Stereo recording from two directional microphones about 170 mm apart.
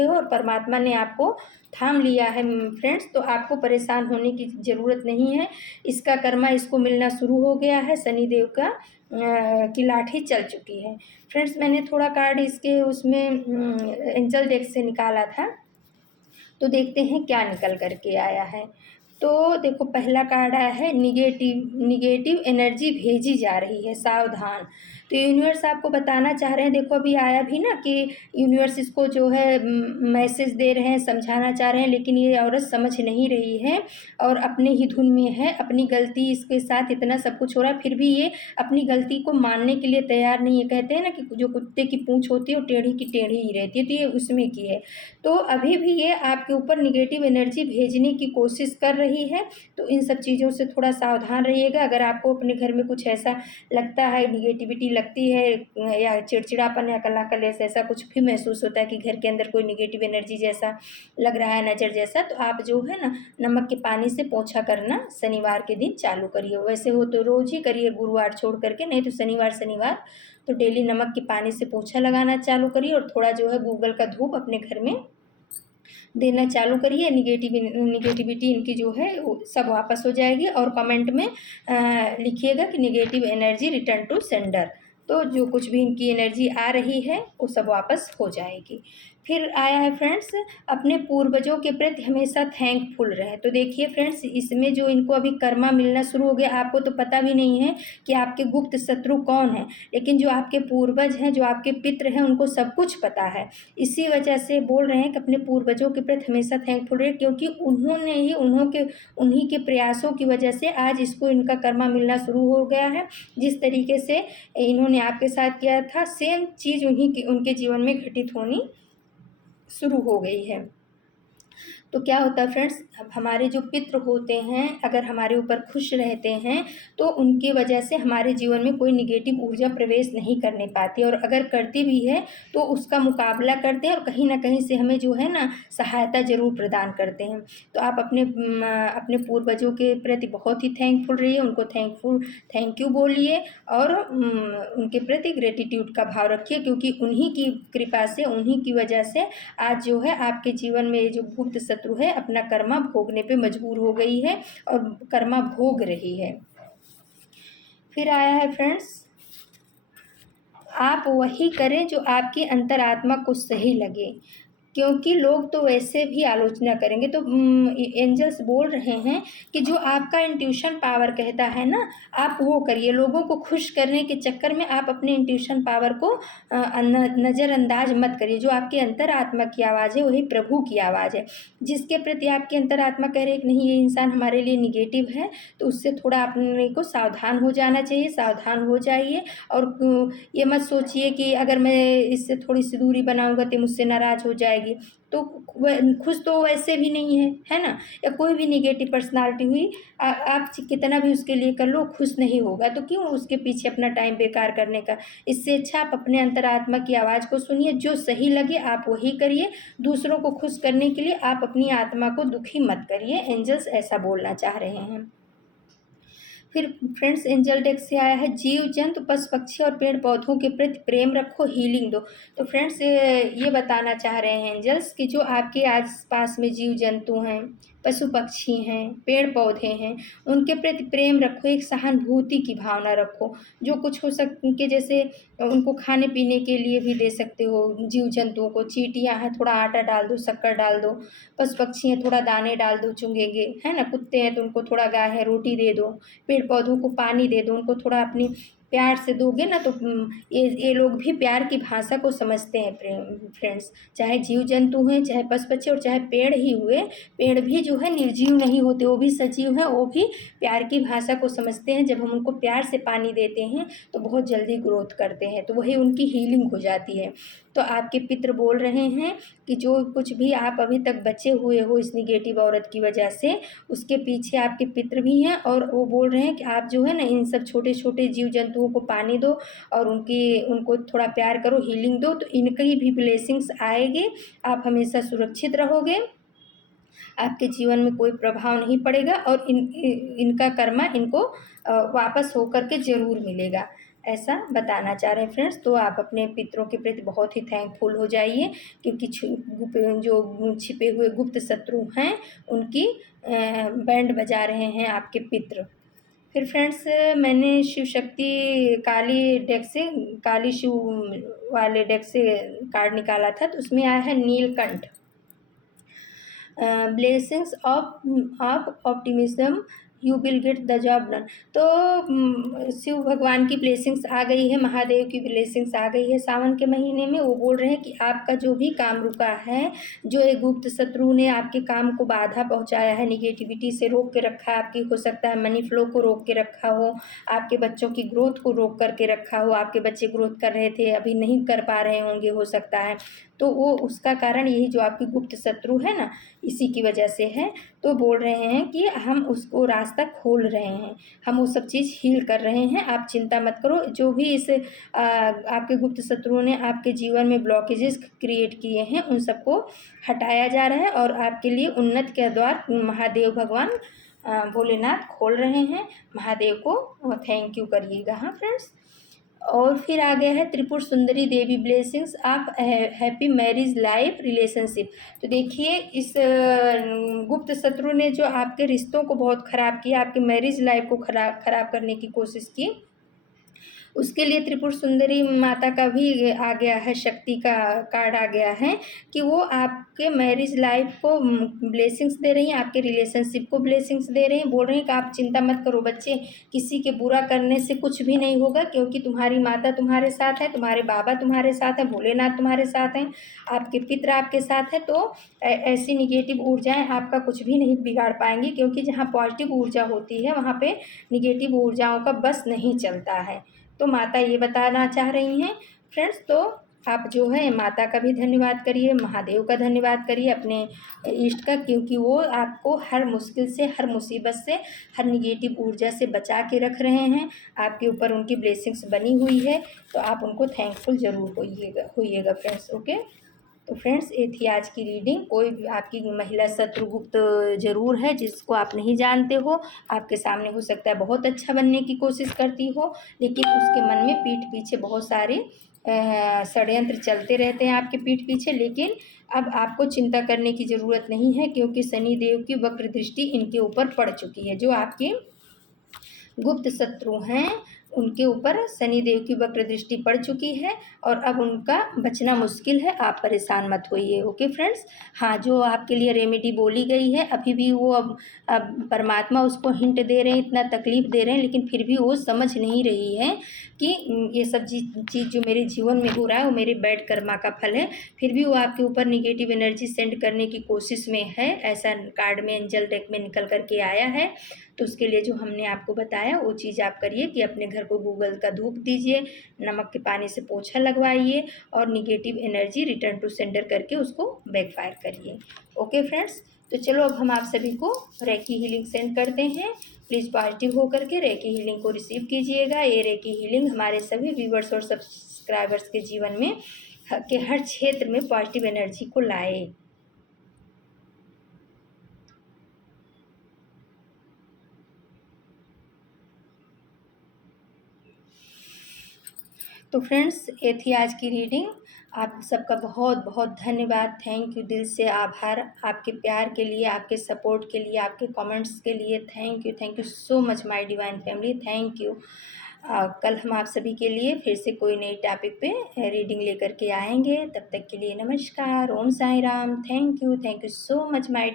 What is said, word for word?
और परमात्मा ने आपको थाम लिया है फ्रेंड्स, तो आपको परेशान होने की ज़रूरत नहीं है। इसका कर्मा इसको मिलना शुरू हो गया है, शनिदेव का की लाठी चल चुकी है। फ्रेंड्स मैंने थोड़ा कार्ड इसके उसमें एंजल डेक से निकाला था, तो देखते हैं क्या निकल करके आया है। तो देखो पहला कार्ड आया है निगेटिव निगेटिव एनर्जी भेजी जा रही है, सावधान। तो यूनिवर्स आपको बताना चाह रहे हैं, देखो अभी आया भी ना कि यूनिवर्स इसको जो है मैसेज दे रहे हैं, समझाना चाह रहे हैं, लेकिन ये औरत समझ नहीं रही है और अपने ही धुन में है। अपनी गलती इसके साथ इतना सब कुछ हो रहा है, फिर भी ये अपनी गलती को मानने के लिए तैयार नहीं है। कहते हैं ना कि जो कुत्ते की पूँछ होती है वो टेढ़ी की टेढ़ी ही रहती है, तो ये उसमें की है। तो अभी भी ये आपके ऊपर निगेटिव एनर्जी भेजने की कोशिश कर रही है, तो इन सब चीज़ों से थोड़ा सावधान रहिएगा। अगर आपको अपने घर में कुछ ऐसा लगता है, निगेटिविटी लगती है या चिड़चिड़ापन या कला कलेश ऐसा कुछ भी महसूस होता है कि घर के अंदर कोई निगेटिव एनर्जी जैसा लग रहा है, नज़र जैसा, तो आप जो है ना नमक के पानी से पोछा करना शनिवार के दिन चालू करिए। वैसे हो तो रोज़ ही करिए, गुरुवार छोड़ करके, नहीं तो शनिवार शनिवार तो डेली नमक के पानी से पोछा लगाना चालू करिए। और थोड़ा जो है गूगल का धूप अपने घर में देना चालू करिए। निगेटिव निगेटिविटी इनकी जो है वो सब वापस हो जाएगी। और कमेंट में लिखिएगा कि negative energy return to sender, तो जो कुछ भी इनकी एनर्जी आ रही है वो सब वापस हो जाएगी। फिर आया है फ्रेंड्स अपने पूर्वजों के प्रति हमेशा थैंकफुल रहे। तो देखिए फ्रेंड्स इसमें जो इनको अभी कर्मा मिलना शुरू हो गया, आपको तो पता भी नहीं है कि आपके गुप्त शत्रु कौन है, लेकिन जो आपके पूर्वज हैं, जो आपके पितृ हैं, उनको सब कुछ पता है। इसी वजह से बोल रहे हैं कि अपने पूर्वजों के प्रति हमेशा थैंकफुल रहे, क्योंकि उन्होंने ही उन्हों के उन्हीं के प्रयासों की वजह से आज इसको इनका कर्मा मिलना शुरू हो गया है। जिस तरीके से इन्होंने आपके साथ किया था, सेम चीज़ उन्हीं के उनके जीवन में घटित होनी शुरू हो गई है। तो क्या होता है फ्रेंड्स, अब हमारे जो पितृ होते हैं अगर हमारे ऊपर खुश रहते हैं तो उनकी वजह से हमारे जीवन में कोई निगेटिव ऊर्जा प्रवेश नहीं करने पाती, और अगर करती भी है तो उसका मुकाबला करते हैं और कहीं ना कहीं से हमें जो है ना सहायता ज़रूर प्रदान करते हैं। तो आप अपने अपने पूर्वजों के प्रति बहुत ही थैंकफुल रहिए, उनको थैंकफुल थैंक यू बोलिए और उनके प्रति ग्रेटिट्यूड का भाव रखिए, क्योंकि उन्हीं की कृपा से, उन्हीं की वजह से आज जो है आपके जीवन में जो गुप्त शत्रु है अपना कर्मा भोगने पे मजबूर हो गई है और कर्मा भोग रही है। फिर आया है फ्रेंड्स आप वही करें जो आपकी अंतरात्मा को सही लगे, क्योंकि लोग तो वैसे भी आलोचना करेंगे। तो एंजल्स बोल रहे हैं कि जो आपका इंट्यूशन पावर कहता है ना, आप वो करिए। लोगों को खुश करने के चक्कर में आप अपने इंट्यूशन पावर को नज़रअंदाज मत करिए। जो आपकी अंतरात्मा की आवाज़ है वही प्रभु की आवाज़ है। जिसके प्रति आपकी अंतरात्मा कह रही है कि नहीं ये इंसान हमारे लिए निगेटिव है, तो उससे थोड़ा अपने को सावधान हो जाना चाहिए। सावधान हो जाइए और ये मत सोचिए कि अगर मैं इससे थोड़ी सी दूरी बनाऊँगा तो मुझसे नाराज़ हो जाएगी। तो खुश तो वैसे भी नहीं है, है ना। या कोई भी निगेटिव पर्सनालिटी हुई, आ, आप कितना भी उसके लिए कर लो, खुश नहीं होगा। तो क्यों उसके पीछे अपना टाइम बेकार करने का। इससे अच्छा आप अपने अंतरात्मा की आवाज़ को सुनिए, जो सही लगे आप वही करिए। दूसरों को खुश करने के लिए आप अपनी आत्मा को दुखी मत करिए। एंजल्स ऐसा बोलना चाह रहे हैं। फिर फ्रेंड्स एंजल डेक से आया है जीव जंतु पशु पक्षी और पेड़ पौधों के प्रति प्रेम रखो, हीलिंग दो। तो फ्रेंड्स ये बताना चाह रहे हैं एंजल्स कि जो आपके आस पास में जीव जंतु हैं, पशु पक्षी हैं, पेड़ पौधे हैं, उनके प्रति प्रेम रखो, एक सहानुभूति की भावना रखो। जो कुछ हो सके जैसे उनको खाने पीने के लिए भी दे सकते हो। जीव जंतुओं को, चींटियाँ हैं थोड़ा आटा डाल दो, शक्कर डाल दो। पशु पक्षी हैं थोड़ा दाने डाल दो, चुंगेंगे, है ना। कुत्ते हैं तो उनको थोड़ा, गाय है रोटी दे दो। पेड़ पौधों को पानी दे दो, उनको थोड़ा अपनी प्यार से दोगे ना तो ये ये लोग भी प्यार की भाषा को समझते हैं फ्रेंड्स। चाहे जीव जंतु हैं, चाहे पशु पक्षी और चाहे पेड़ ही हुए, पेड़ भी जो है निर्जीव नहीं होते, वो भी सजीव हैं, वो भी प्यार की भाषा को समझते हैं। जब हम उनको प्यार से पानी देते हैं तो बहुत जल्दी ग्रोथ करते हैं, तो वही उनकी हीलिंग हो जाती है। तो आपके पितृ बोल रहे हैं कि जो कुछ भी आप अभी तक बचे हुए हो इस निगेटिव औरत की वजह से, उसके पीछे आपके पितृ भी हैं। और वो बोल रहे हैं कि आप जो है ना इन सब छोटे छोटे जीव जंतुओं को पानी दो और उनकी उनको थोड़ा प्यार करो, हीलिंग दो, तो इनकी भी ब्लेसिंग्स आएगी। आप हमेशा सुरक्षित रहोगे। आपके जीवन में कोई प्रभाव नहीं पड़ेगा और इन इनका कर्मा इनको वापस होकर के ज़रूर मिलेगा, ऐसा बताना चाह रहे हैं फ्रेंड्स। तो आप अपने पितरों के प्रति बहुत ही थैंकफुल हो जाइए, क्योंकि जो छिपे हुए गुप्त शत्रु हैं उनकी बैंड बजा रहे हैं आपके पितर। फिर फ्रेंड्स मैंने शिव शक्ति काली डेक से काली शिव वाले डेक से कार्ड निकाला था, तो उसमें आया है Neelkanth. Blessings of of optimism, you will get the job done. तो शिव भगवान की ब्लेसिंग्स आ गई है, महादेव की ब्लेसिंग्स आ गई है सावन के महीने में। वो बोल रहे हैं कि आपका जो भी काम रुका है, जो एक गुप्त शत्रु ने आपके काम को बाधा पहुंचाया है, निगेटिविटी से रोक के रखा है, आपकी हो सकता है मनी फ्लो को रोक के रखा हो, आपके बच्चों की ग्रोथ को रोक करके रखा हो, आपके बच्चे ग्रोथ कर रहे थे अभी नहीं कर पा रहे होंगे हो सकता है, तो वो उसका कारण यही जो आपकी गुप्त शत्रु है ना, इसी की वजह से है। तो बोल रहे हैं कि हम उसको रास्ता खोल रहे हैं, हम वो सब चीज़ हील कर रहे हैं, आप चिंता मत करो। जो भी इस आ, आपके गुप्त शत्रुओं ने आपके जीवन में ब्लॉकेजेस क्रिएट किए हैं उन सबको हटाया जा रहा है और आपके लिए उन्नति के द्वार महादेव भगवान भोलेनाथ खोल रहे हैं। महादेव को थैंक यू करिएगा। हाँ फ्रेंड्स, और फिर आ गया है त्रिपुर सुंदरी देवी blessings of happy marriage life relationship. तो देखिए इस गुप्त शत्रु ने जो आपके रिश्तों को बहुत ख़राब किया, आपके मैरिज लाइफ को खराब खराब करने की कोशिश की, उसके लिए त्रिपुर सुंदरी माता का भी आ गया है, शक्ति का कार्ड आ गया है कि वो आपके मैरिज लाइफ को ब्लेसिंग्स दे रही हैं, आपके रिलेशनशिप को ब्लेसिंग्स दे रही हैं। बोल रही हैं कि आप चिंता मत करो बच्चे, किसी के बुरा करने से कुछ भी नहीं होगा, क्योंकि तुम्हारी माता तुम्हारे साथ है, तुम्हारे बाबा तुम्हारे साथ है, भोलेनाथ तुम्हारे साथ हैं, आपके पितर आपके साथ है। तो ऐसी निगेटिव ऊर्जाएँ आपका कुछ भी नहीं बिगाड़ पाएंगी, क्योंकि जहाँ पॉजिटिव ऊर्जा होती है वहाँ पर निगेटिव ऊर्जाओं का बस नहीं चलता है। तो माता ये बताना चाह रही हैं फ्रेंड्स। तो आप जो है माता का भी धन्यवाद करिए, महादेव का धन्यवाद करिए, अपने इष्ट का, क्योंकि वो आपको हर मुश्किल से, हर मुसीबत से, हर निगेटिव ऊर्जा से बचा के रख रहे हैं। आपके ऊपर उनकी ब्लेसिंग्स बनी हुई है, तो आप उनको थैंकफुल ज़रूर होइएगा होइएगा फ्रेंड्स। ओके, तो फ्रेंड्स ये थी आज की रीडिंग। कोई भी आपकी महिला शत्रु गुप्त ज़रूर है जिसको आप नहीं जानते हो, आपके सामने हो सकता है बहुत अच्छा बनने की कोशिश करती हो, लेकिन उसके मन में पीठ पीछे बहुत सारे षड्यंत्र चलते रहते हैं आपके पीठ पीछे। लेकिन अब आपको चिंता करने की ज़रूरत नहीं है, क्योंकि शनि देव की वक्र दृष्टि इनके ऊपर पड़ चुकी है। जो आपके गुप्त शत्रु हैं उनके ऊपर शनि देव की वक्र दृष्टि पड़ चुकी है और अब उनका बचना मुश्किल है। आप परेशान मत होइए। ओके फ्रेंड्स, हाँ जो आपके लिए रेमेडी बोली गई है, अभी भी वो अब, अब परमात्मा उसको हिंट दे रहे हैं, इतना तकलीफ़ दे रहे हैं, लेकिन फिर भी वो समझ नहीं रही है कि ये सब चीज़ जो मेरे जीवन में हो रहा है वो मेरे बैड कर्मा का फल है। फिर भी वो आपके ऊपर निगेटिव एनर्जी सेंड करने की कोशिश में है, ऐसा कार्ड में एंजल डेक में निकल करके आया है। तो उसके लिए जो हमने आपको बताया वो चीज़ आप करिए कि अपने घर को गूगल का धूप दीजिए, नमक के पानी से पोछा लगवाइए और negative energy return to sender करके उसको बैकफायर करिए। ओके फ्रेंड्स, तो चलो अब हम आप सभी को रेकी हीलिंग सेंड करते हैं। प्लीज़ पॉजिटिव होकर के रेकी हीलिंग को रिसीव कीजिएगा। ये रेकी हीलिंग हमारे सभी व्यूवर्स और सब्सक्राइबर्स के जीवन में के हर क्षेत्र में पॉजिटिव एनर्जी को लाए। तो फ्रेंड्स ये थी आज की रीडिंग। आप सबका बहुत बहुत धन्यवाद, थैंक यू, दिल से आभार आपके प्यार के लिए, आपके सपोर्ट के लिए, आपके कमेंट्स के लिए। Thank you, thank you so much my divine family, thank you. कल हम आप सभी के लिए फिर से कोई नई टॉपिक पे रीडिंग लेकर के आएंगे। तब तक के लिए नमस्कार, ओम Sai Ram, thank you, thank you so much my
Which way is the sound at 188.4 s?
50° left (ahead or behind).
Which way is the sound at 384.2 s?
50° left (ahead or behind).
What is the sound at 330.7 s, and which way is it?
A woman's voice, 50° left (ahead or behind).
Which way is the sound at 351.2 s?
50° left (ahead or behind).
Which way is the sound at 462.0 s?
50° left (ahead or behind).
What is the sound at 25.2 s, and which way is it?
A woman's voice, 50° left (ahead or behind).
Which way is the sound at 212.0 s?
50° left (ahead or behind).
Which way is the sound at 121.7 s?
50° left (ahead or behind).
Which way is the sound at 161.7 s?
50° left (ahead or behind).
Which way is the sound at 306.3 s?
45° left (ahead or behind).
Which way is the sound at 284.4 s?
50° left (ahead or behind).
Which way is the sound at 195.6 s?
50° left (ahead or behind).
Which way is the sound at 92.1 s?
50° left (ahead or behind).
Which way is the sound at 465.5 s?
50° left (ahead or behind).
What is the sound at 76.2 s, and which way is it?
A woman's voice, 45° left (ahead or behind).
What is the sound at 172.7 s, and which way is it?
A woman's voice, 50° left (ahead or behind).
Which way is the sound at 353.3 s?
50° left (ahead or behind).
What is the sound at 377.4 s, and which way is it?
A woman's voice, 55° left (ahead or behind).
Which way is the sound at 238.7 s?
50° left (ahead or behind).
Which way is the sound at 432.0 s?
55° left (ahead or behind).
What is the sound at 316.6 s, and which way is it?
A woman's voice, 45° left (ahead or behind).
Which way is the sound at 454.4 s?
55° left (ahead or behind).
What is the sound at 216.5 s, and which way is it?
A woman's voice, 45° left (ahead or behind).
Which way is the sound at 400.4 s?
50° left (ahead or behind).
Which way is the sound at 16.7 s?
50° left (ahead or behind).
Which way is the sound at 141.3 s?
50° left (ahead or behind).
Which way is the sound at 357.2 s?
50° left (ahead or behind).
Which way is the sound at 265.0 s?
50° left (ahead or behind).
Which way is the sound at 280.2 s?
45° left (ahead or behind).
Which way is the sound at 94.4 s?
45° left (ahead or behind).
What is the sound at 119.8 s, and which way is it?
A woman's voice, 50° left (ahead or behind).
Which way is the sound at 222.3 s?
55° left (ahead or behind).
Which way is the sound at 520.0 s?
40° left (ahead or behind).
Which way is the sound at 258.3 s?
15° left (ahead or behind).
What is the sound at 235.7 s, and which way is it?
A woman's voice, 55° left (ahead or behind).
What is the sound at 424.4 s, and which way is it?
A woman's voice, 50° left (ahead or behind).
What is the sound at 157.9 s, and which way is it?
Speech, 50° left (ahead or behind).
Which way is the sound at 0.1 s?
50° left (ahead or behind).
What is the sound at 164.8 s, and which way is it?
A woman's voice, 45° left (ahead or behind).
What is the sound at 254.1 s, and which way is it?
A woman's voice, 45° left (ahead or behind).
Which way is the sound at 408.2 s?
50° left (ahead or behind).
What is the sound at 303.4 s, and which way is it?
Speech, 50° left (ahead or behind).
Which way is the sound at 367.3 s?
50° left (ahead or behind).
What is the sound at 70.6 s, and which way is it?
Speech, 40° left (ahead or behind).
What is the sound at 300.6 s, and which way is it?
Speech, 50° left (ahead or behind).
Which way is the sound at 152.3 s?
50° left (ahead or behind).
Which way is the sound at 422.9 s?
50° left (ahead or behind).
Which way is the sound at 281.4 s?
45° left (ahead or behind).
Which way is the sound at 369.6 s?
40° left (ahead or behind).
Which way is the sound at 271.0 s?
45° left (ahead or behind).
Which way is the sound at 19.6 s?
50° left (ahead or behind).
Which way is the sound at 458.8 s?
55° left (ahead or behind).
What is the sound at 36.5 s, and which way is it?
A woman's voice, 50° left (ahead or behind).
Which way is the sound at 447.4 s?
55° left (ahead or behind).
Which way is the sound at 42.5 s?
45° left (ahead or behind).